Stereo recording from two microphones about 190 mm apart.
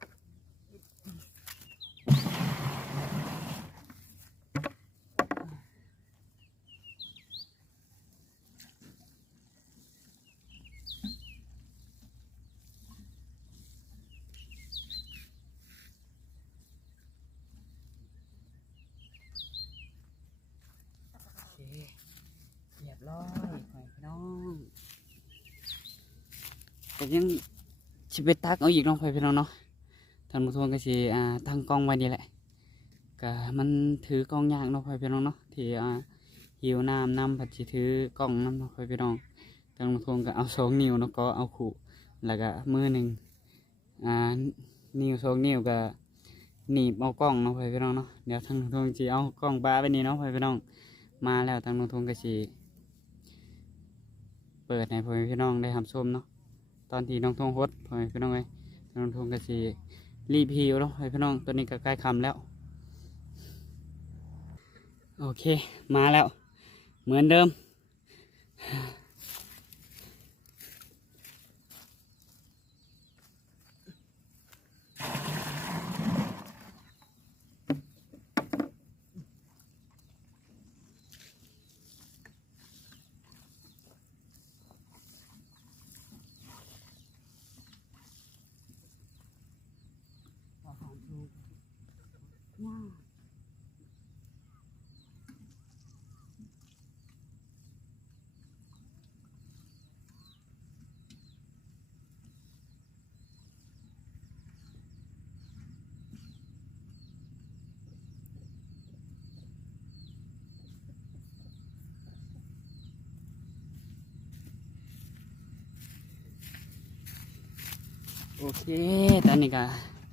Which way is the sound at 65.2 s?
25° left (ahead or behind).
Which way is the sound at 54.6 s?
20° left (ahead or behind).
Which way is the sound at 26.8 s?
35° left (ahead or behind).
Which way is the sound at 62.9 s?
20° left (ahead or behind).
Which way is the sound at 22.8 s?
20° left (ahead or behind).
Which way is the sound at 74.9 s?
10° right (ahead or behind).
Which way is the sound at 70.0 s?
55° left (ahead or behind).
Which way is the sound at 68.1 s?
30° left (ahead or behind).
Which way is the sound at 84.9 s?
15° left (ahead or behind).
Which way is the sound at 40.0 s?
20° left (ahead or behind).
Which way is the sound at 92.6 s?
25° left (ahead or behind).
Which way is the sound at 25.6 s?
50° left (ahead or behind).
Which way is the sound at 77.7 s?
20° left (ahead or behind).